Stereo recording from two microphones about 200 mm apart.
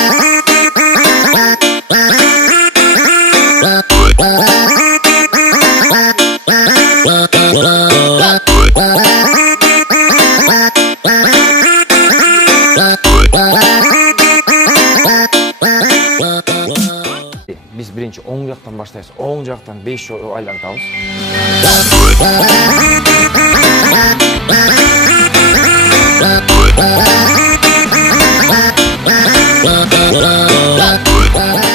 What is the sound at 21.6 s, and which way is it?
Music, centre (ahead or behind).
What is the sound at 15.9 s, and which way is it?
Music, 35° right (ahead or behind).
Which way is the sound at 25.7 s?
Centre (ahead or behind).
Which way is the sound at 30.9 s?
Centre (ahead or behind).